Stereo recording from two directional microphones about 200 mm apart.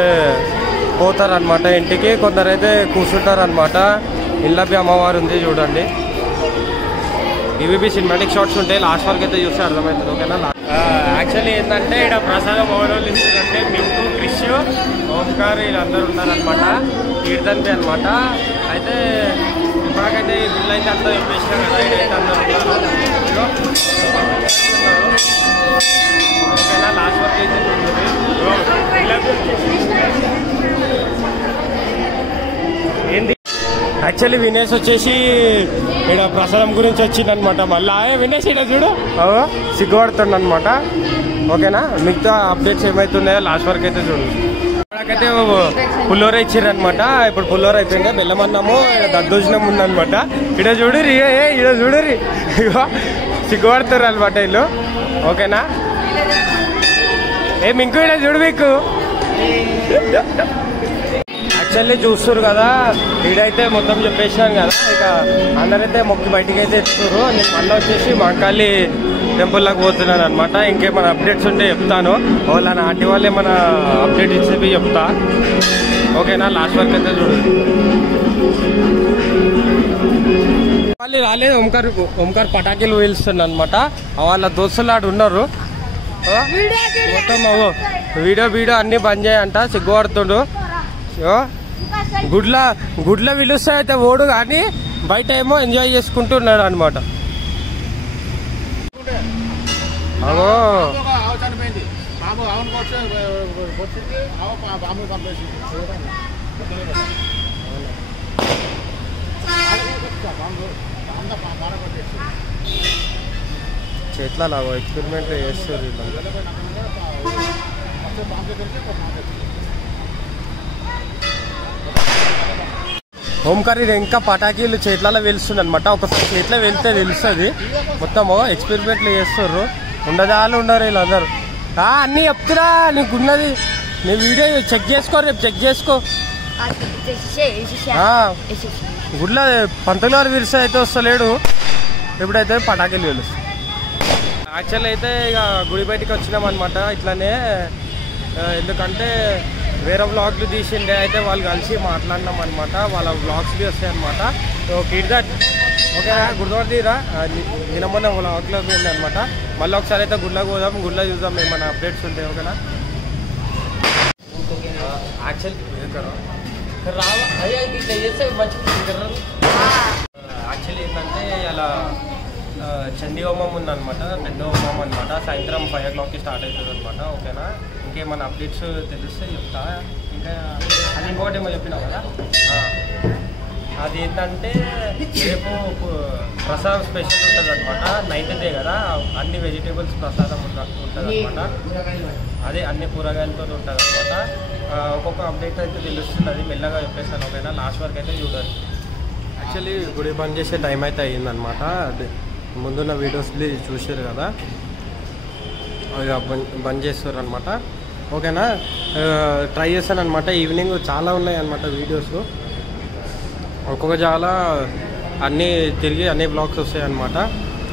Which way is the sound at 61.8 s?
15° left (ahead or behind).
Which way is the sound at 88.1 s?
5° left (ahead or behind).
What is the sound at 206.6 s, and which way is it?
Speech, centre (ahead or behind).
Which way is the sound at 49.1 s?
15° right (ahead or behind).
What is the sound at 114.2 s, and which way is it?
Speech, 15° right (ahead or behind).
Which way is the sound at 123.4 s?
20° right (ahead or behind).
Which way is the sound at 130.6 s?
15° right (ahead or behind).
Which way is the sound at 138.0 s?
15° right (ahead or behind).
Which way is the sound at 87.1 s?
40° left (ahead or behind).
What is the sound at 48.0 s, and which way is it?
Speech, 30° right (ahead or behind).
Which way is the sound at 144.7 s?
5° right (ahead or behind).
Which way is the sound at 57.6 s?
5° left (ahead or behind).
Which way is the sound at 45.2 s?
5° right (ahead or behind).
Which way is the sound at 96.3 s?
10° right (ahead or behind).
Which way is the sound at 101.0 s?
55° right (ahead or behind).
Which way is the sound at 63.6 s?
5° left (ahead or behind).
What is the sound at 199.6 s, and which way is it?
Speech, 10° right (ahead or behind).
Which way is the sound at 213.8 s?
5° right (ahead or behind).